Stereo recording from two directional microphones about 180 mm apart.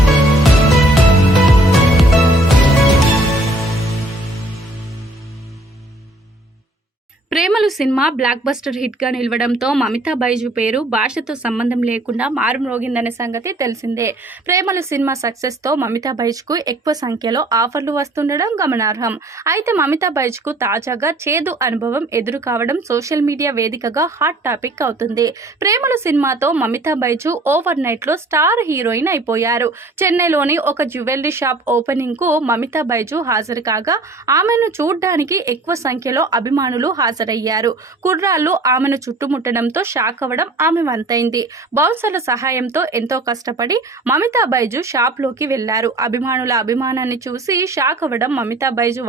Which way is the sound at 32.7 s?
15° right (ahead or behind).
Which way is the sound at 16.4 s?
20° right (ahead or behind).